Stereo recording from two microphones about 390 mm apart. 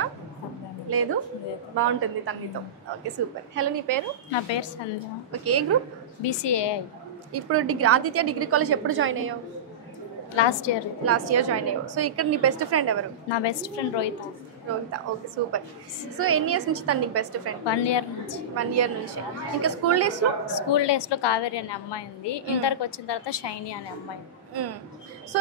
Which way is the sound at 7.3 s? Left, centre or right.
Right.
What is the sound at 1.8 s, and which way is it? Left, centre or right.
A woman's voice, right.